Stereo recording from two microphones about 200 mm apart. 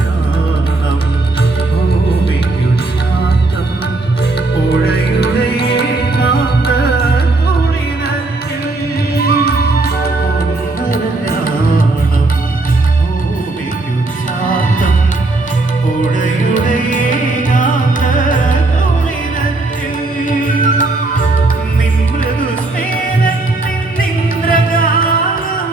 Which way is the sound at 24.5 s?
45° left (ahead or behind).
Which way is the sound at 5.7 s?
50° left (ahead or behind).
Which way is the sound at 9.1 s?
50° left (ahead or behind).